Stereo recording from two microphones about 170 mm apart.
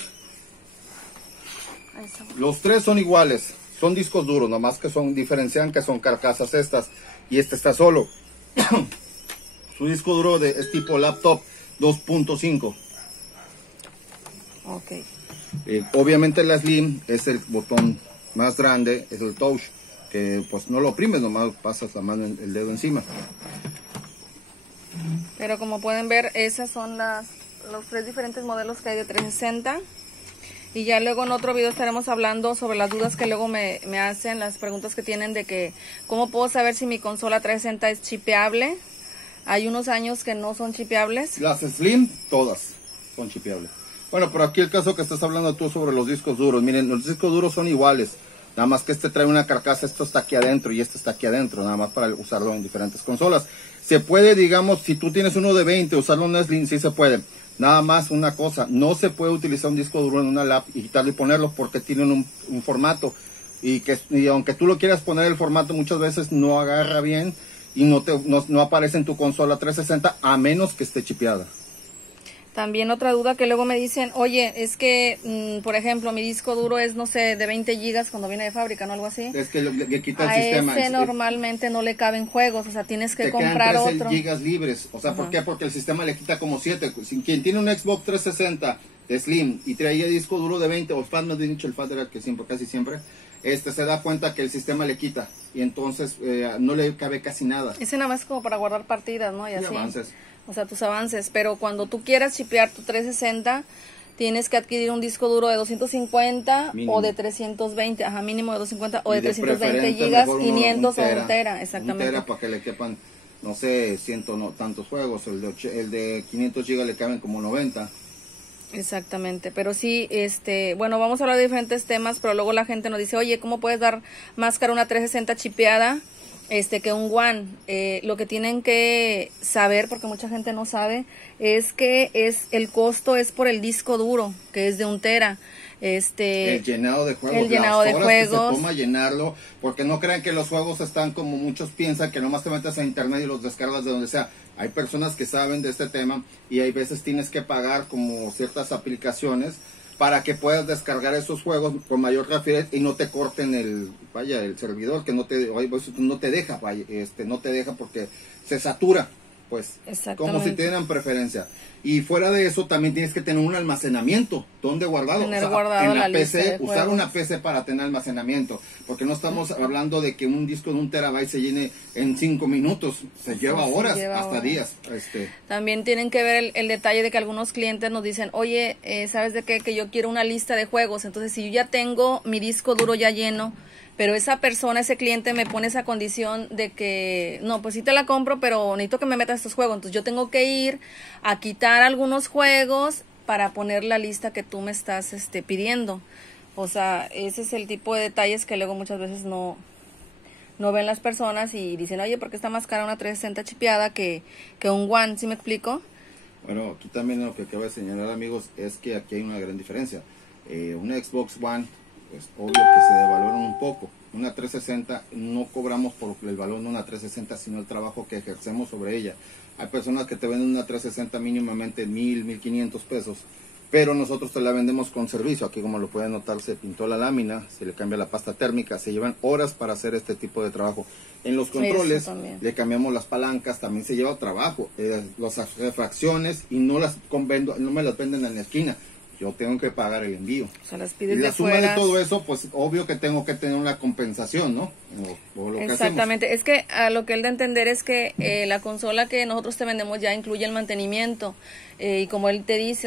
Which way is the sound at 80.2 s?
5° left (ahead or behind).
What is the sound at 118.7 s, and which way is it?
Speech, centre (ahead or behind).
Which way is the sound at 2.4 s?
50° left (ahead or behind).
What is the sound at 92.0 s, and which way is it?
Speech, 50° left (ahead or behind).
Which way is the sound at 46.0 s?
45° left (ahead or behind).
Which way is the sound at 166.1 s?
50° left (ahead or behind).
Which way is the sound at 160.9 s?
50° left (ahead or behind).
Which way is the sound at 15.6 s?
45° left (ahead or behind).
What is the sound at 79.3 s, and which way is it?
Speech, 50° left (ahead or behind).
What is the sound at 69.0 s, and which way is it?
Speech, 50° left (ahead or behind).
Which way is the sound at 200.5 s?
10° left (ahead or behind).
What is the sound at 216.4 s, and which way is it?
Speech, 45° left (ahead or behind).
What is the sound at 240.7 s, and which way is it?
Speech, 10° right (ahead or behind).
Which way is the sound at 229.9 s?
55° left (ahead or behind).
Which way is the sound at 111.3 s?
10° left (ahead or behind).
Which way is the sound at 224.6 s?
55° left (ahead or behind).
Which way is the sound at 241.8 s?
45° left (ahead or behind).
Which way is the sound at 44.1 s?
45° left (ahead or behind).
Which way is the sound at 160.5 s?
55° left (ahead or behind).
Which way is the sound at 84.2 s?
50° left (ahead or behind).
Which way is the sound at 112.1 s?
45° left (ahead or behind).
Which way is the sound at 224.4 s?
45° left (ahead or behind).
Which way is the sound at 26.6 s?
5° left (ahead or behind).